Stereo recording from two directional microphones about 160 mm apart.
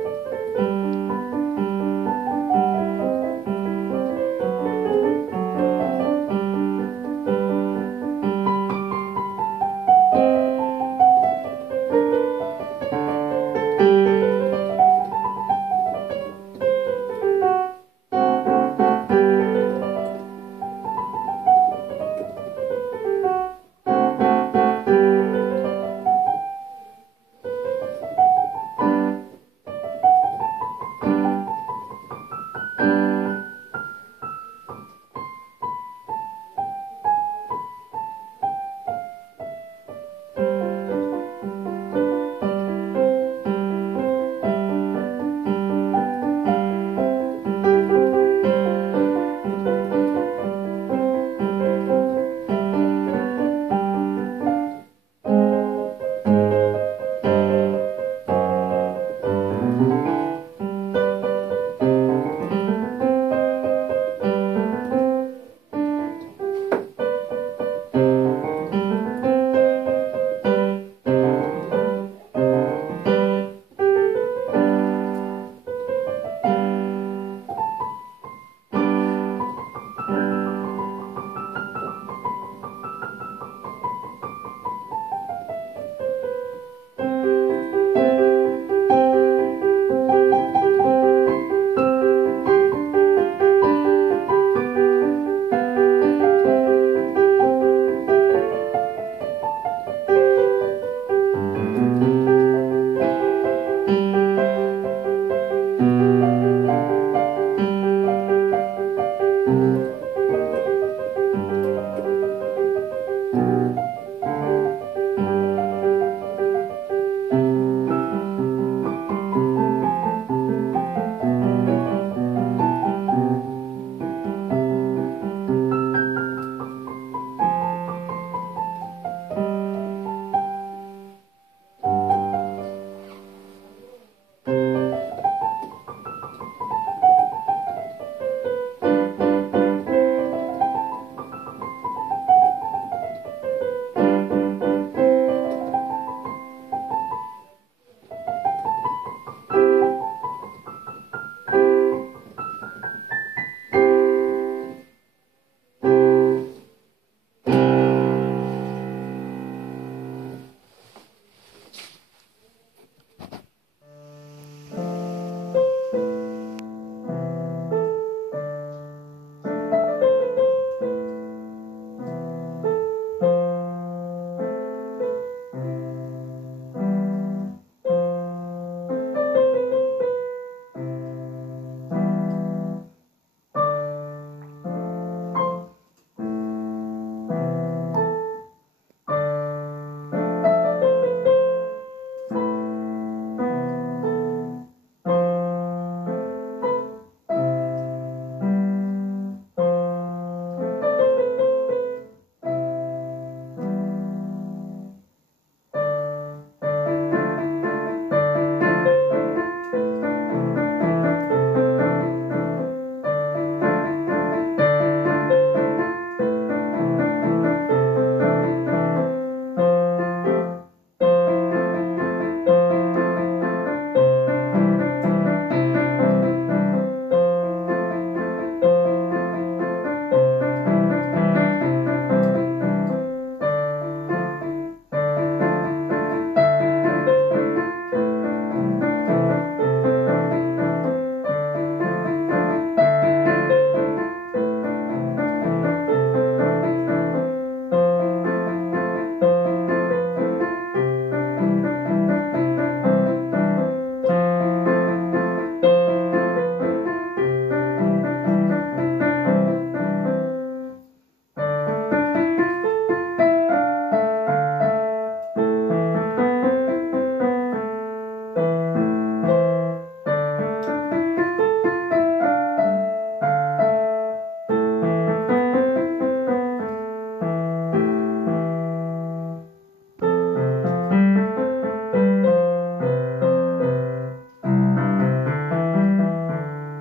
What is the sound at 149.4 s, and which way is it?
Music, 35° right (ahead or behind).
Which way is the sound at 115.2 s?
30° right (ahead or behind).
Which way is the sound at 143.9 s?
20° right (ahead or behind).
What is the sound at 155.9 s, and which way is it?
Music, 40° right (ahead or behind).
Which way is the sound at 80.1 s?
25° right (ahead or behind).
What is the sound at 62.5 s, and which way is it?
Piano, 25° right (ahead or behind).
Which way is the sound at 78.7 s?
25° right (ahead or behind).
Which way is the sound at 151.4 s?
35° right (ahead or behind).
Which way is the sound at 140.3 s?
25° right (ahead or behind).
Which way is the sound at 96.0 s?
30° right (ahead or behind).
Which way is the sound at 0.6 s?
25° right (ahead or behind).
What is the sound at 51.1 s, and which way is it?
Music, 30° right (ahead or behind).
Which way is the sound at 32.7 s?
20° right (ahead or behind).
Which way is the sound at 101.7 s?
15° right (ahead or behind).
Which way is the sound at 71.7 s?
20° right (ahead or behind).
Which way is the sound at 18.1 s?
20° right (ahead or behind).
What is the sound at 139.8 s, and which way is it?
Music, 40° right (ahead or behind).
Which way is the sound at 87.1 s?
35° right (ahead or behind).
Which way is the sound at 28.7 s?
15° right (ahead or behind).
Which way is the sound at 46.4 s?
25° right (ahead or behind).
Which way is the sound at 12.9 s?
20° right (ahead or behind).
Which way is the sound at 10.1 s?
30° right (ahead or behind).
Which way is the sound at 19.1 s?
30° right (ahead or behind).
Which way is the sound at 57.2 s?
25° right (ahead or behind).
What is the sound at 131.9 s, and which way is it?
Music, 25° right (ahead or behind).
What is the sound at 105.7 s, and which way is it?
Music, 15° right (ahead or behind).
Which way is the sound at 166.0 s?
30° right (ahead or behind).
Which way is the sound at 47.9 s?
35° right (ahead or behind).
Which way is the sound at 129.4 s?
25° right (ahead or behind).